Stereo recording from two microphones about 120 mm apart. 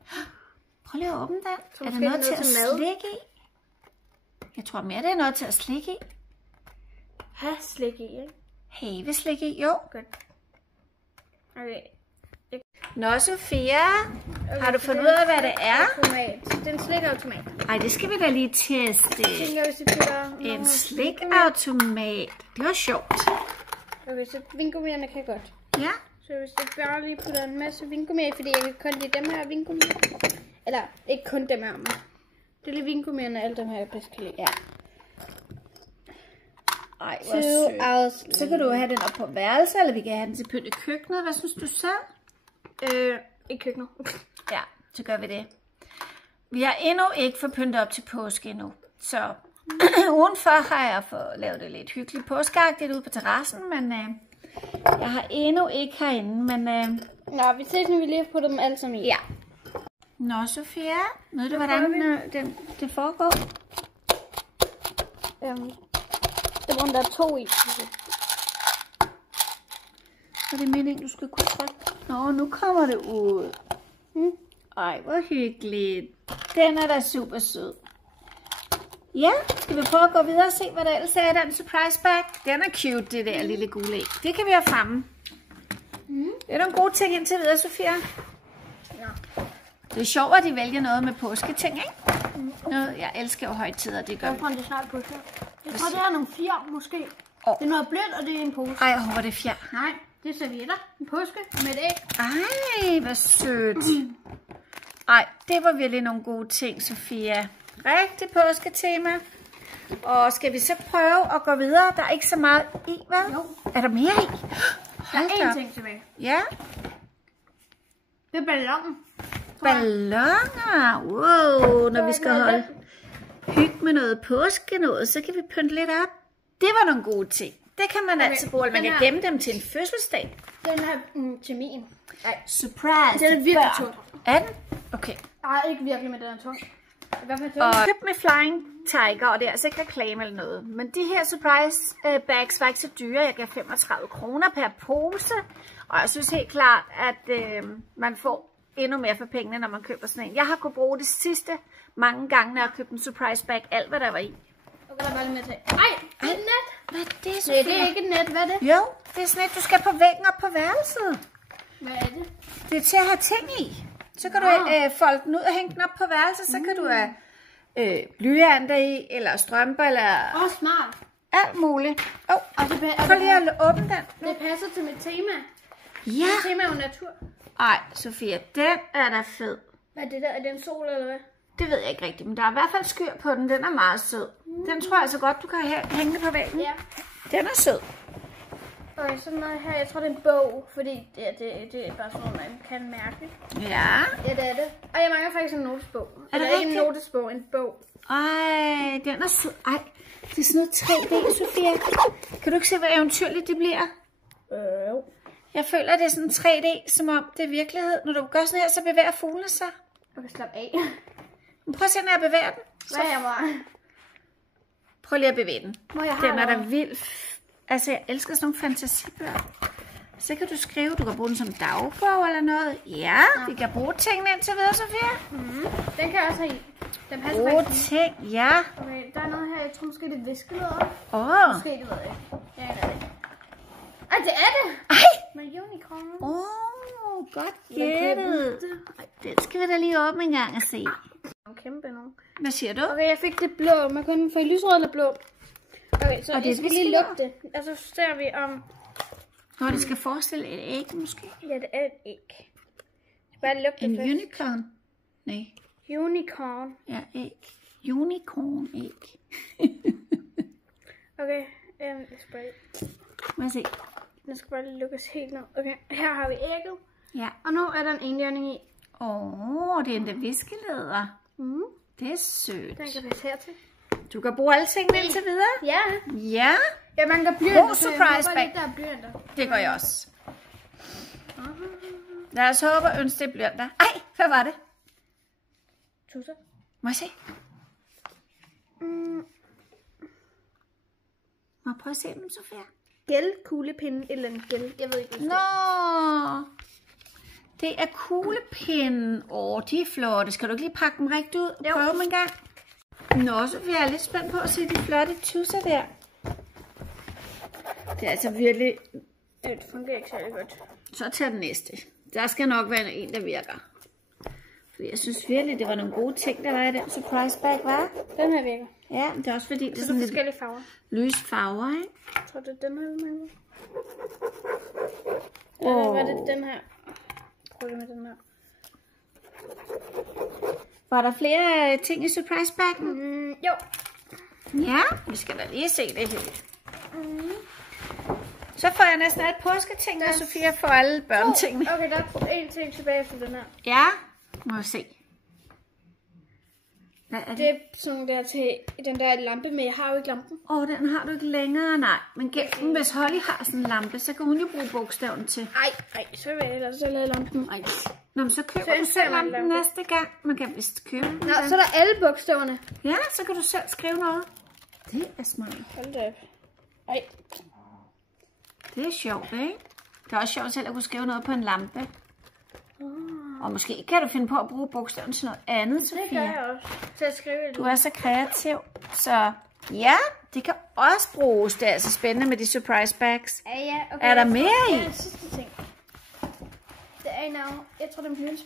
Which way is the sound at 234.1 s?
15° right (ahead or behind).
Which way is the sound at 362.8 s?
15° left (ahead or behind).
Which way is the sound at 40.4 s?
Centre (ahead or behind).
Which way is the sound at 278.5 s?
20° right (ahead or behind).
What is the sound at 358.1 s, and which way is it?
A woman's voice, 15° left (ahead or behind).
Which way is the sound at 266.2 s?
20° right (ahead or behind).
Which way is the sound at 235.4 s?
20° right (ahead or behind).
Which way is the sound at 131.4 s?
45° right (ahead or behind).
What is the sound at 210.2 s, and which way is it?
Speech, 15° right (ahead or behind).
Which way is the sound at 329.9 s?
35° right (ahead or behind).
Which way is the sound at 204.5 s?
35° left (ahead or behind).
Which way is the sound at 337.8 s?
5° left (ahead or behind).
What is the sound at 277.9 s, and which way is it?
Speech, centre (ahead or behind).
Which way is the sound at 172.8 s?
25° right (ahead or behind).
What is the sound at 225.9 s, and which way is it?
Speech, 15° right (ahead or behind).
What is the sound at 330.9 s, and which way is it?
A woman's voice, 25° left (ahead or behind).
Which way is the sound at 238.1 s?
15° left (ahead or behind).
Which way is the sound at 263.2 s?
25° left (ahead or behind).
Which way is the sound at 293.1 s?
20° right (ahead or behind).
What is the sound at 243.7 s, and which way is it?
A woman's voice, 35° right (ahead or behind).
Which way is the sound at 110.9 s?
20° right (ahead or behind).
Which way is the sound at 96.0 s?
20° right (ahead or behind).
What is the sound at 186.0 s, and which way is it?
Speech, 15° right (ahead or behind).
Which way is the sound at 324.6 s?
20° right (ahead or behind).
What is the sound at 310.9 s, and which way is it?
Speech, centre (ahead or behind).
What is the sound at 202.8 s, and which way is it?
A woman's voice, 5° left (ahead or behind).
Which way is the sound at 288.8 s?
20° right (ahead or behind).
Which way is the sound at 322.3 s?
20° right (ahead or behind).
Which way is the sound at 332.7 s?
15° right (ahead or behind).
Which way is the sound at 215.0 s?
Centre (ahead or behind).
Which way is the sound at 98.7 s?
Centre (ahead or behind).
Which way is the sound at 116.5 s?
10° right (ahead or behind).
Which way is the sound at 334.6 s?
5° left (ahead or behind).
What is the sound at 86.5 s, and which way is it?
A woman's voice, 10° left (ahead or behind).